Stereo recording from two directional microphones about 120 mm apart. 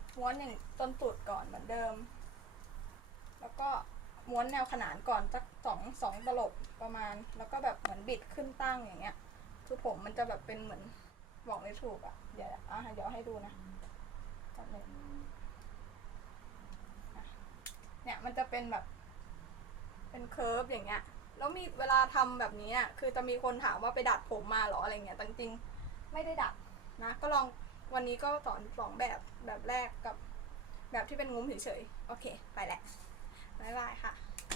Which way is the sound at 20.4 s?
25° left (ahead or behind).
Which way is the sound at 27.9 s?
30° left (ahead or behind).